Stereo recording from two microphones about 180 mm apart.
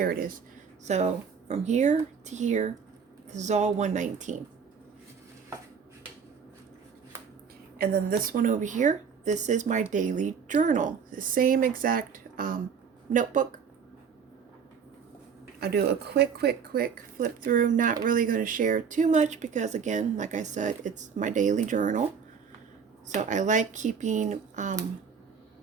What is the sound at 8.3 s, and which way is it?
A woman's voice, 45° right (ahead or behind).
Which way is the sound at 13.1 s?
45° right (ahead or behind).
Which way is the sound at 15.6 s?
60° right (ahead or behind).